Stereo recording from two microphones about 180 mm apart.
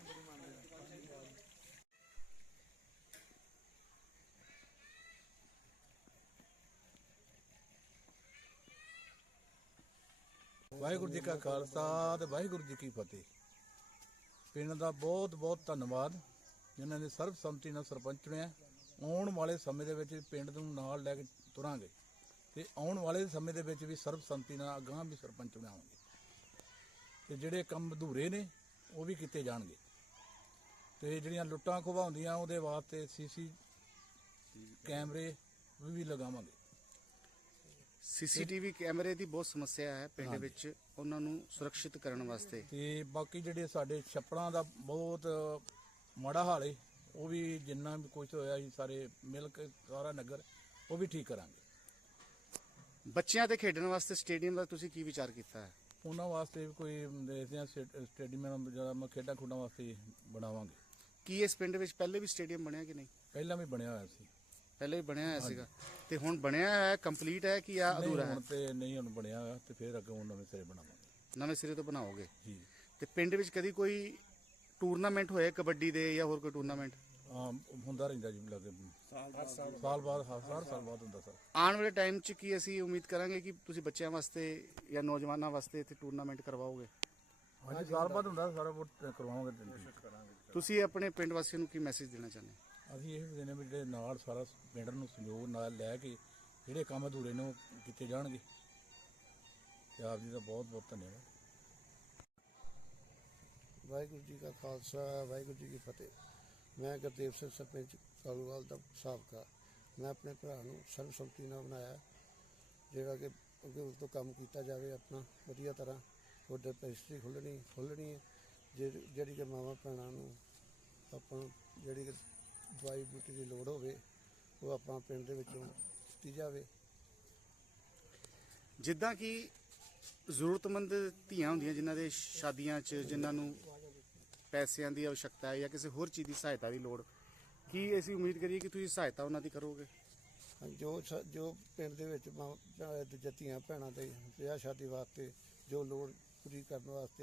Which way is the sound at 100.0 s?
Centre (ahead or behind).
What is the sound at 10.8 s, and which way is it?
Speech, centre (ahead or behind).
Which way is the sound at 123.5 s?
Centre (ahead or behind).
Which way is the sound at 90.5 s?
10° left (ahead or behind).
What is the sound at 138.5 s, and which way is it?
Speech, centre (ahead or behind).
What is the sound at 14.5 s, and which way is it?
Speech, centre (ahead or behind).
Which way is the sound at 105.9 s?
10° right (ahead or behind).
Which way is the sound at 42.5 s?
Centre (ahead or behind).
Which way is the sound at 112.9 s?
Centre (ahead or behind).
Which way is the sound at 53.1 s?
5° right (ahead or behind).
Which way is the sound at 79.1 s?
65° left (ahead or behind).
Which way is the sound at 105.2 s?
5° right (ahead or behind).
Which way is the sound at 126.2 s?
Centre (ahead or behind).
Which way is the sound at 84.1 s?
5° right (ahead or behind).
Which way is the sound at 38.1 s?
5° right (ahead or behind).